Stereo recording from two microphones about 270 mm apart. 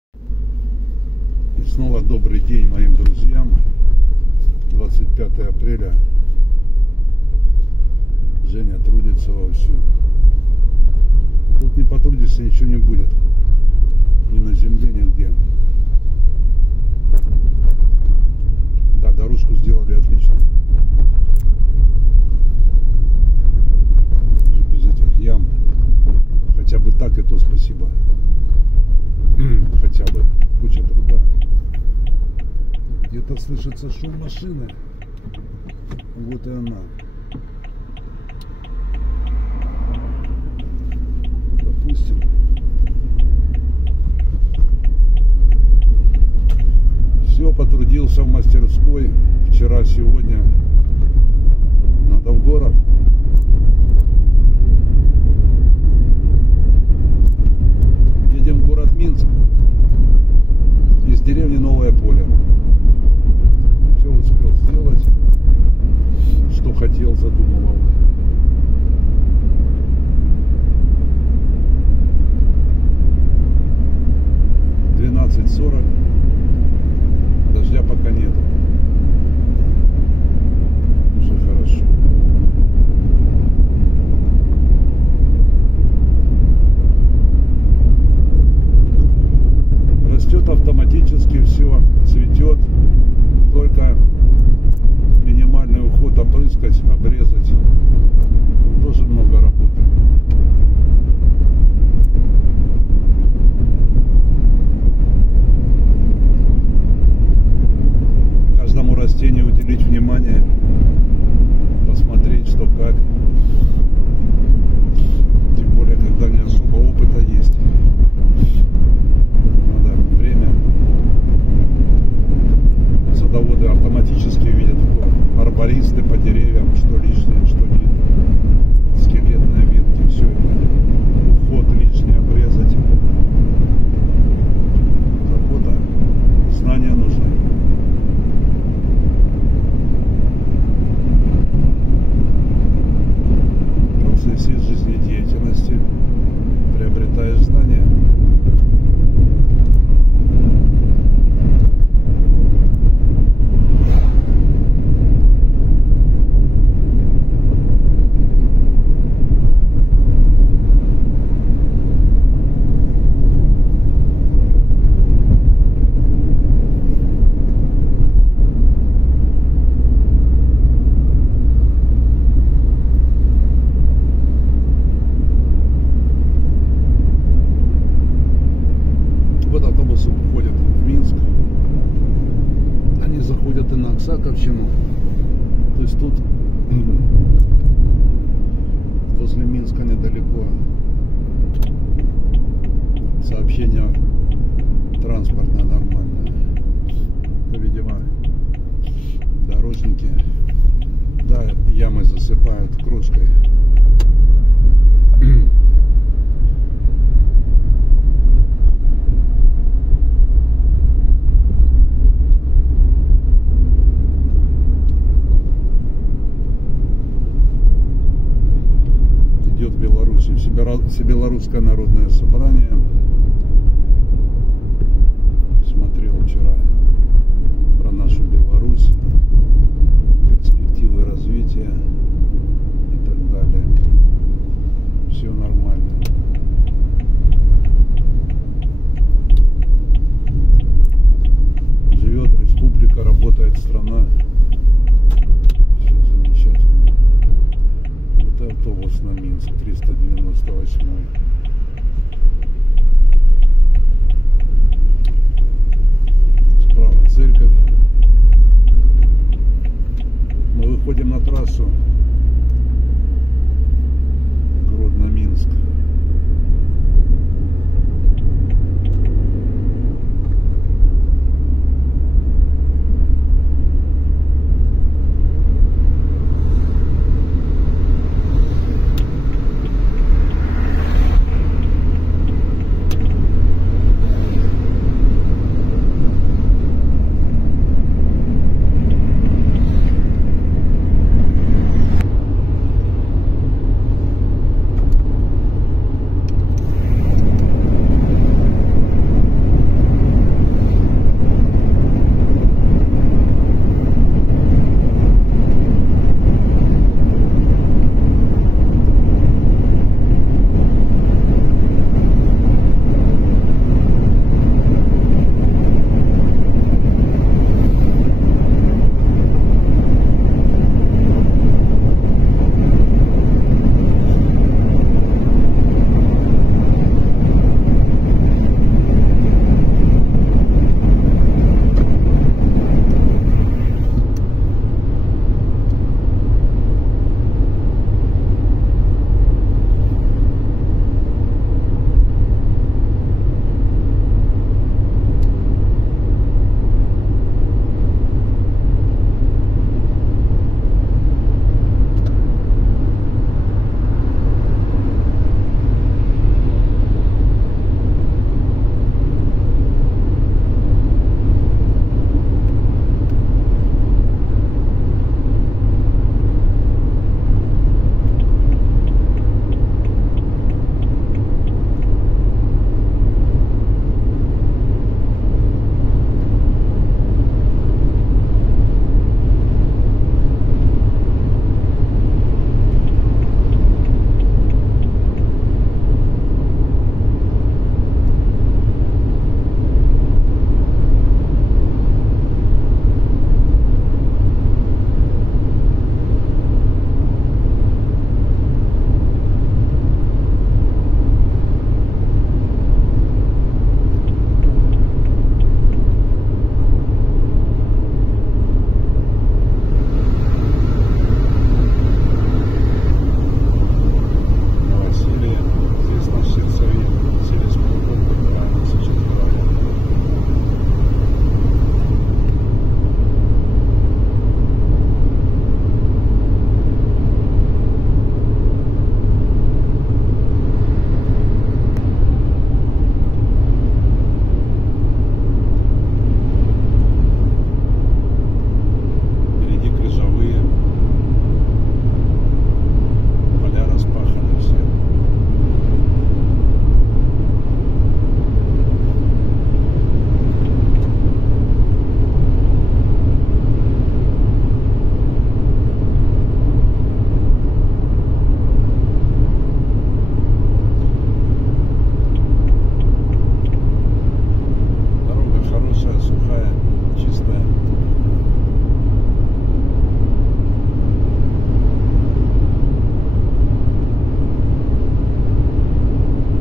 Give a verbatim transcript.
И снова добрый день моим друзьям. двадцать пятое апреля. Женя трудится вовсю. Тут не потрудишься, ничего не будет. Ни на земле, нигде. Да, дорожку сделали отлично. Без этих ям. Хотя бы так, и то спасибо. Хотя бы. Куча труда. Где-то слышится шум машины. Вот и она. Допустим. Все, потрудился в мастерской. Вчера, сегодня. Надо в город. Едем в город Минск. Из деревни Новое Поле. Все успел сделать, что хотел, задумывал. двенадцать сорок. Дождя пока нету. Уже хорошо. Растет автоматически все, цветет. Только минимальный уход опрыскать, обрезать. Тоже много работы. Каждому растению уделить внимание, посмотреть, что как. Тем более, когда не особо опыта есть. Надо время. Садоводы автоматически видят, кто арбористы по деревьям, что лишнее, что нет. Скелетные ветки, все это. Уход лишний, обрезать. Работа, знания нужны. В процессе жизнедеятельности приобретаешь знания. Уходят в Минск, они заходят и на Оксаковщину, то есть тут возле Минска недалеко сообщение транспортное нормальное, это, видимо, дорожники, да, ямы засыпают крошкой. Идет в Беларуси Всебелорусское народное собрание. Смотрел вчера про нашу Беларусь, перспективы развития и так далее. Все нормально. Живет республика, работает страна. Все замечательно. Вот автобус на Минск. триста девяносто восьмой. Справа церковь. Мы выходим на трассу Гродно-Минск.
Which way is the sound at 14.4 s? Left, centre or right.
Left.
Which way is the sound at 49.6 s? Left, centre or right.
Left.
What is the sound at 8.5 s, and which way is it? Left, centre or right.
Speech, left.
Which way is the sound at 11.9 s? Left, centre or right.
Left.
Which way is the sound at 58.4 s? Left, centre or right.
Left.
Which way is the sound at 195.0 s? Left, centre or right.
Left.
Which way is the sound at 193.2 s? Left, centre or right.
Left.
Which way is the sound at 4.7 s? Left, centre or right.
Left.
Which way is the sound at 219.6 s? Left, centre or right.
Left.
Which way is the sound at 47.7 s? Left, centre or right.
Left.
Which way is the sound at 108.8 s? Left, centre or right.
Left.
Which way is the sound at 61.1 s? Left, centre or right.
Left.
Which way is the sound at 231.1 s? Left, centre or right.
Left.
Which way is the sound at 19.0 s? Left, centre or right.
Left.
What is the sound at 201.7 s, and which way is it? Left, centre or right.
Vehicle, left.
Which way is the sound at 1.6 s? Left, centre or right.
Left.